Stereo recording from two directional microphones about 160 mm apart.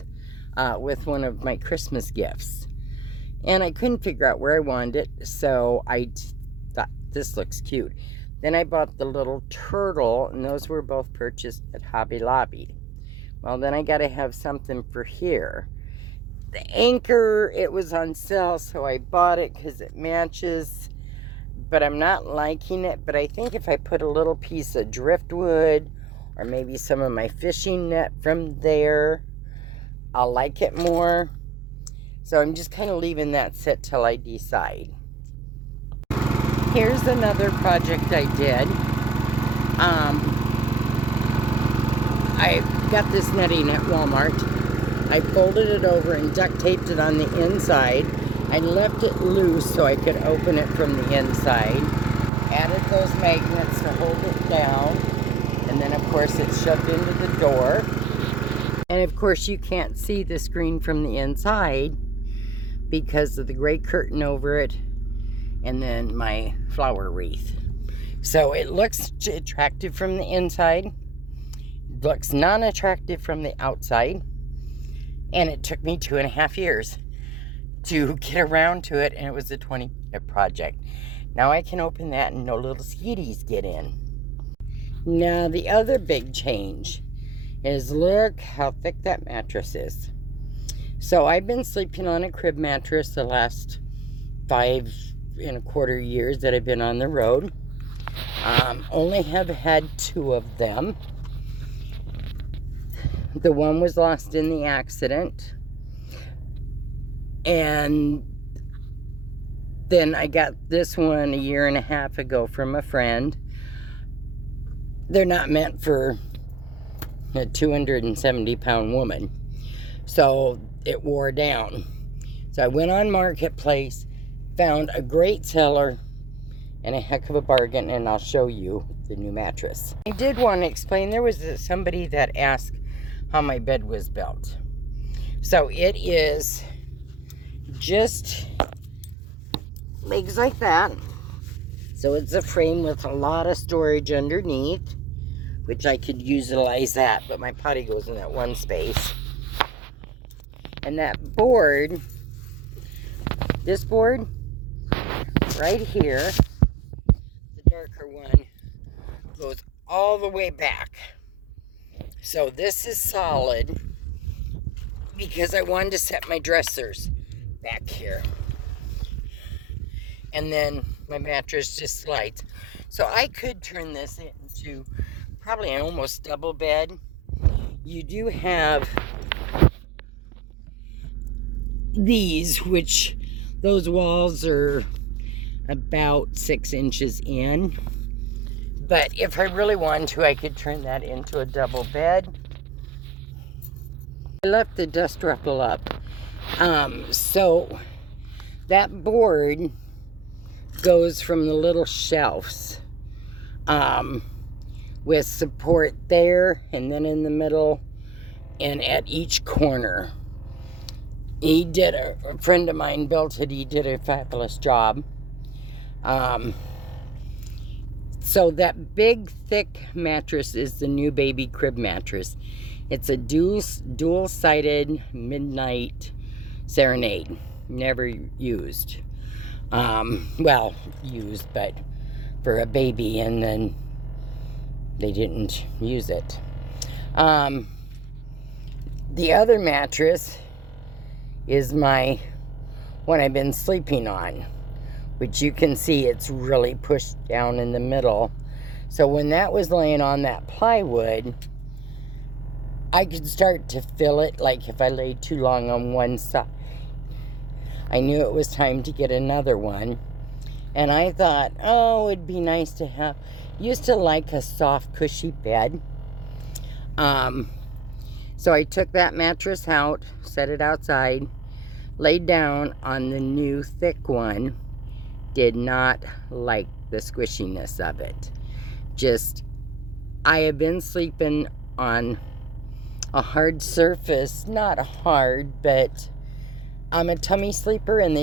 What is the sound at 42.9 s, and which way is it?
Speech, 15° left (ahead or behind).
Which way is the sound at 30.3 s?
20° left (ahead or behind).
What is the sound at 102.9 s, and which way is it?
Speech, 20° left (ahead or behind).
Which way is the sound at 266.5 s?
25° left (ahead or behind).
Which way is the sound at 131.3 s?
55° left (ahead or behind).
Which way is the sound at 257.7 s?
30° left (ahead or behind).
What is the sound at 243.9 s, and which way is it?
Speech, 20° left (ahead or behind).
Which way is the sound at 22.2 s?
30° left (ahead or behind).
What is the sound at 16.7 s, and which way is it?
Speech, 20° left (ahead or behind).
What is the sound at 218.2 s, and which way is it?
Speech, 30° left (ahead or behind).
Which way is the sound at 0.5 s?
20° left (ahead or behind).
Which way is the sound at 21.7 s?
30° left (ahead or behind).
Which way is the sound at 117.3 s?
25° left (ahead or behind).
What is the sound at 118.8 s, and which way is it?
Speech, 45° left (ahead or behind).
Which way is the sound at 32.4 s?
25° left (ahead or behind).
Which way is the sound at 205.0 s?
25° left (ahead or behind).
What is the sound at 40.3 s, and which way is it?
Lawn mower, 25° right (ahead or behind).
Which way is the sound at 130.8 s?
40° left (ahead or behind).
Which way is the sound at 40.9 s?
15° right (ahead or behind).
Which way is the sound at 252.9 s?
25° left (ahead or behind).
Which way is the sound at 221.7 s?
35° left (ahead or behind).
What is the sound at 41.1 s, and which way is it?
Lawn mower, 25° right (ahead or behind).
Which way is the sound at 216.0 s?
30° left (ahead or behind).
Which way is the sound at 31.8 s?
20° left (ahead or behind).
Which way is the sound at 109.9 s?
25° left (ahead or behind).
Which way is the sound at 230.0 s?
60° left (ahead or behind).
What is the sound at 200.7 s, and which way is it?
Speech, 25° left (ahead or behind).